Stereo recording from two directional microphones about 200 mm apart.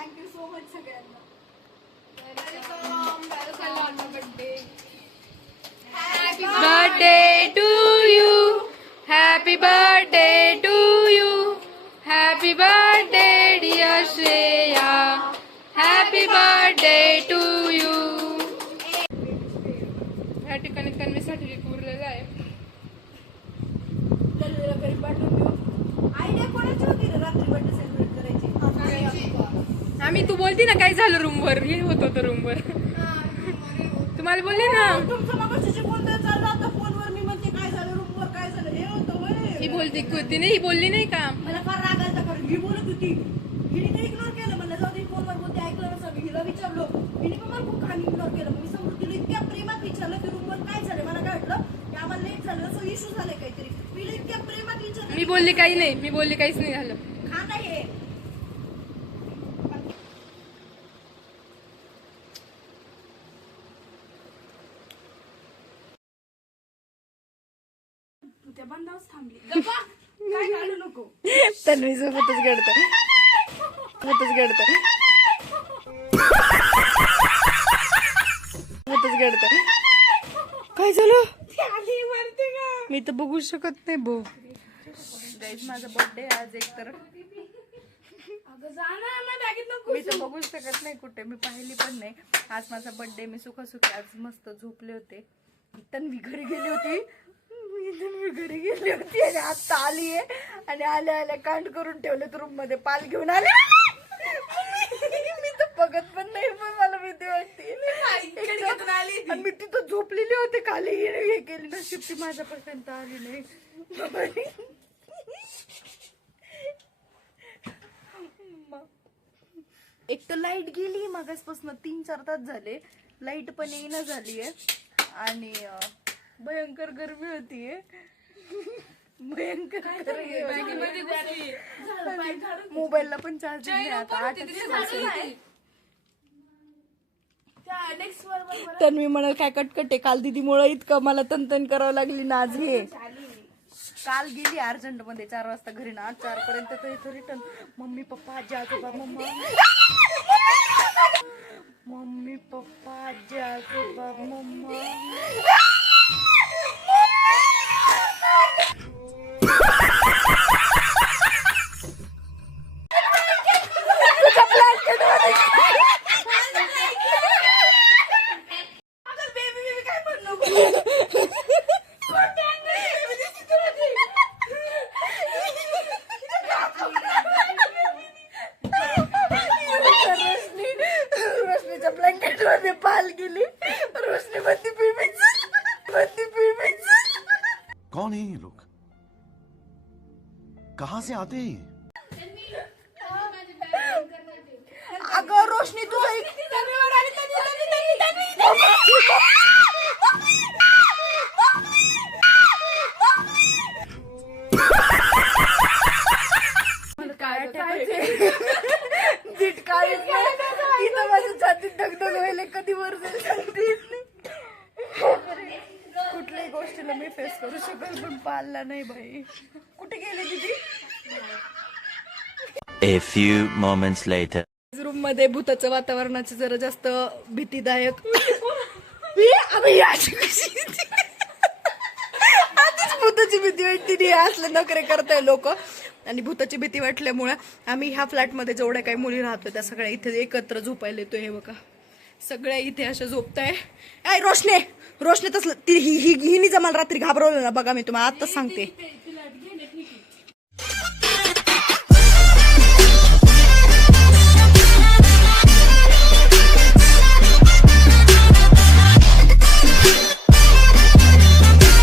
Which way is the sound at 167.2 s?
15° left (ahead or behind).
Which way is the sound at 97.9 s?
5° right (ahead or behind).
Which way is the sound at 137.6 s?
10° right (ahead or behind).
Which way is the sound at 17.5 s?
5° right (ahead or behind).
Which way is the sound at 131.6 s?
Centre (ahead or behind).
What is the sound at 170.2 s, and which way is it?
Laughter, 25° right (ahead or behind).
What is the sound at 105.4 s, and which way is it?
Speech, centre (ahead or behind).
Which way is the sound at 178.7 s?
5° left (ahead or behind).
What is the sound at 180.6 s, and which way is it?
Chuckle, centre (ahead or behind).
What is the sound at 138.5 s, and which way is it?
Speech, 25° right (ahead or behind).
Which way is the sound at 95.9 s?
Centre (ahead or behind).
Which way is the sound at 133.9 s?
Centre (ahead or behind).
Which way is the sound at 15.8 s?
Centre (ahead or behind).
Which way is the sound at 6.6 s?
5° right (ahead or behind).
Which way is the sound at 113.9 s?
5° right (ahead or behind).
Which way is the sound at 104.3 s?
Centre (ahead or behind).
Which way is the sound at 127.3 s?
Centre (ahead or behind).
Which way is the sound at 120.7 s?
5° right (ahead or behind).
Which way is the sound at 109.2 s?
Centre (ahead or behind).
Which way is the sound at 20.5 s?
5° right (ahead or behind).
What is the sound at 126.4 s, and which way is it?
A man's voice, 15° right (ahead or behind).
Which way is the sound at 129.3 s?
Centre (ahead or behind).